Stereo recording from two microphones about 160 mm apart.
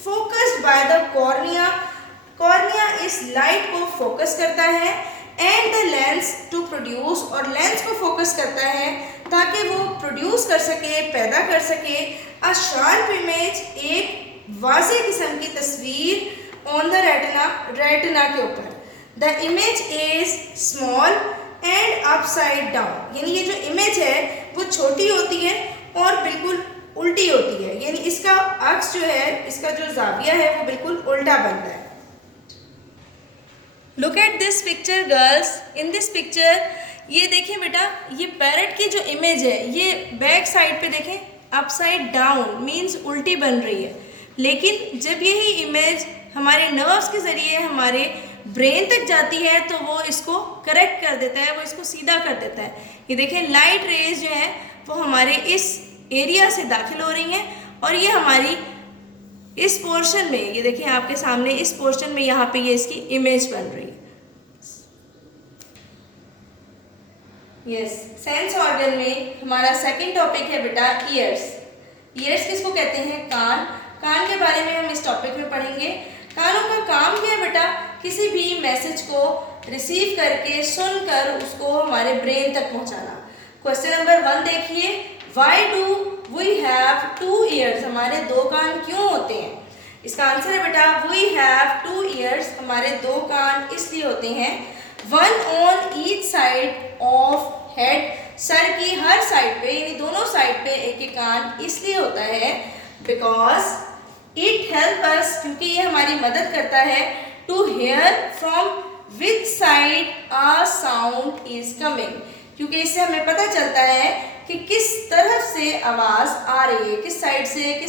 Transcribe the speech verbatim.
Focused by the cornea, cornea इस light को focus करता है and the lens to produce, और लेंस को फोकस करता है ताकि वो प्रोड्यूस कर सके, पैदा कर सके अ शार्प इमेज, एक वाज़ेह किस्म की तस्वीर ऑन द रेटिना, रेटिना के ऊपर। The image is small and upside down, यानी ये जो इमेज है वो छोटी होती है और बिल्कुल उल्टी होती है, यानी इसका अक्स जो है, इसका जो जाविया है वो बिल्कुल उल्टा बनता है। Look at this picture girls, in this picture ये देखें बेटा, ये पैरट की जो इमेज है ये बैक साइड पे देखें अपसाइड डाउन मीन्स उल्टी बन रही है, लेकिन जब यही इमेज हमारे नर्व्स के ज़रिए हमारे ब्रेन तक जाती है तो वो इसको करेक्ट कर देता है, वो इसको सीधा कर देता है। ये देखें लाइट रेज जो है वो हमारे इस एरिया से दाखिल हो रही हैं और ये हमारी इस पोर्शन में, ये देखें आपके सामने इस पोर्शन में यहाँ पे ये इसकी इमेज बन रही है। यस, सेंस ऑर्गन में हमारा सेकंड टॉपिक है बेटा ईयर्स। ईयर्स किसको कहते हैं? कान। कान के बारे में हम इस टॉपिक में पढ़ेंगे। कानों का काम क्या है बेटा? किसी भी मैसेज को रिसीव करके सुनकर उसको हमारे ब्रेन तक पहुंचाना। क्वेश्चन नंबर वन देखिए, why do we have two years? हमारे दो कान क्यों होते हैं? इसका आंसर है बेटा वी हैव टू ईयर्स, हमारे दो कान इसलिए होते हैं, one on each side of head, sir की हर साइड पे यानी दोनों साइड पे एक एक कान इसलिए होता है बिकॉज इट हेल्प अस, क्योंकि ये हमारी मदद करता है to hair from which side uh sound is coming, क्योंकि इससे हमें पता चलता है कि किस तरफ से आवाज़ आ रही है, किस साइड से किस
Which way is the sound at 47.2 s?
50° left (ahead or behind).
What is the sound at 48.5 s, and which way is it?
A woman's voice, 50° left (ahead or behind).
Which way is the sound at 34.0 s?
50° left (ahead or behind).